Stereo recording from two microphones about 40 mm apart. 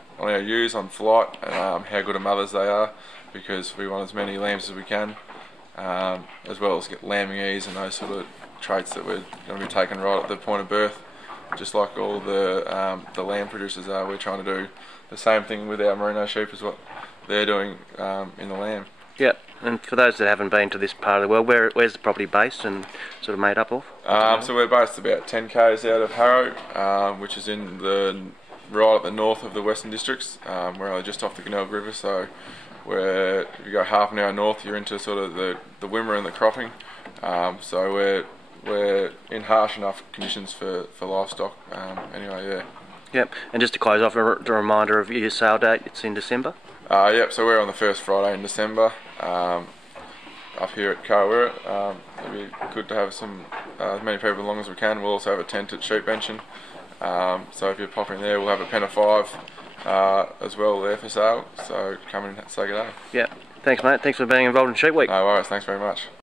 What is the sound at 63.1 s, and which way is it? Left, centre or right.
Speech, centre.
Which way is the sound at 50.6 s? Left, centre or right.
Left.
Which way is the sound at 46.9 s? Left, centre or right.
Left.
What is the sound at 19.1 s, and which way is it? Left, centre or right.
Speech, centre.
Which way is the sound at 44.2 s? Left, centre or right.
Centre.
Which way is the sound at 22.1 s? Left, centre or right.
Centre.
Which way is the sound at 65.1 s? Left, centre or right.
Left.